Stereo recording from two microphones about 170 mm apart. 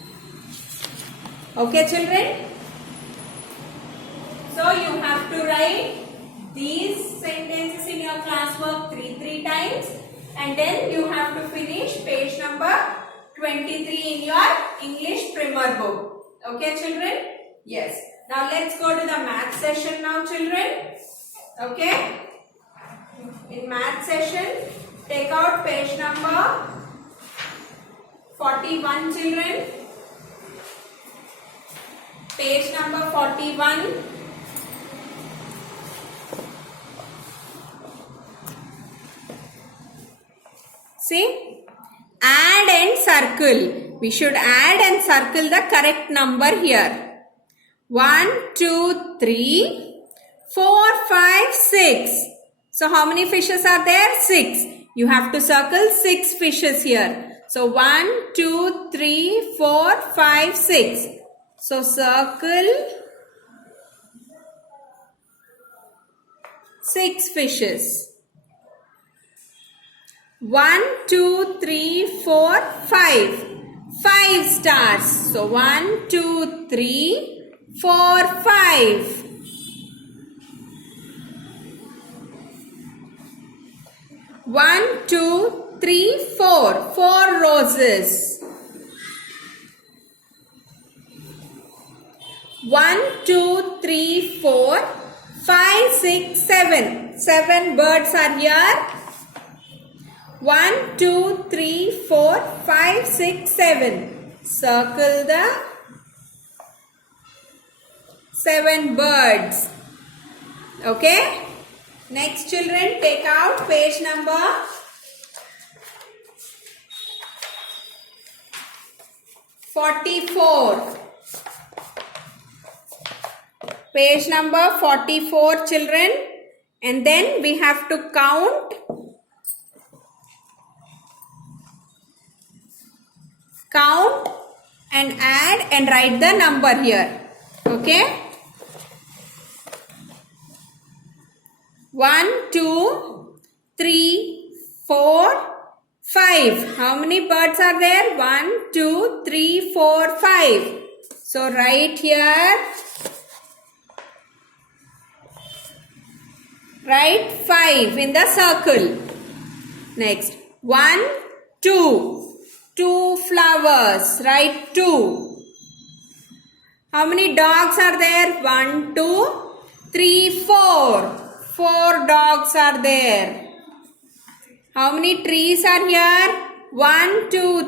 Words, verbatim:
Okay, children? So you have to write these sentences in your classwork three three times, and then you have to finish page number twenty-three in your English primer book. Okay, children? Yes. Now let's go to the math session now, children. Okay? In math session, take out page number forty-one, children. Page number forty-one. See? Add and circle. We should add and circle the correct number here. one, two, three, four, five, six. So how many fishes are there? six. You have to circle six fishes here. So one, two, three, four, five, six. So circle six fishes. one, two, three, four, five. five stars. So one, two, three, four, five. one, two, three, four. four roses. one, two, three, four, five, six, seven. seven birds are here. one, two, three, four, five, six, seven. Circle the seven birds. Okay? Next, children, take out page number forty-four. Page number forty-four, children. And then we have to count Count and add and write the number here. Okay? one, two, three, four, five. How many birds are there? one, two, three, four, five. So write here. Write five in the circle. Next. one, two. Two flowers. Write two. How many dogs are there? One, two, three, four. Four dogs are there. How many trees are here? One, two,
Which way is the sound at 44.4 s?
70° right (ahead or behind).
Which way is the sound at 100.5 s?
70° right (ahead or behind).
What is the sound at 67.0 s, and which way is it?
A child's voice, 75° right (ahead or behind).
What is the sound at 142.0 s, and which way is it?
A woman's voice, 55° right (ahead or behind).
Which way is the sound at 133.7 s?
60° right (ahead or behind).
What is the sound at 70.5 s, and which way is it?
A child's voice, 70° right (ahead or behind).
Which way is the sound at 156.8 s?
60° right (ahead or behind).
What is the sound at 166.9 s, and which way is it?
A woman's voice, 60° right (ahead or behind).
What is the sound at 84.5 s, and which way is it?
A child's voice, 70° right (ahead or behind).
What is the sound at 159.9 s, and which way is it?
A woman's voice, 65° right (ahead or behind).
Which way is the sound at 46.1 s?
70° right (ahead or behind).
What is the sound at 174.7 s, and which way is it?
A woman's voice, 60° right (ahead or behind).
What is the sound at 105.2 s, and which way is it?
A woman's voice, 70° right (ahead or behind).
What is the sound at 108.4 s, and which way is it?
A woman's voice, 70° right (ahead or behind).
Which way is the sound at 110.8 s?
65° right (ahead or behind).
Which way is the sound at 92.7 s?
70° right (ahead or behind).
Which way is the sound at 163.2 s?
60° right (ahead or behind).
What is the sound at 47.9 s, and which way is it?
A woman's voice, 65° right (ahead or behind).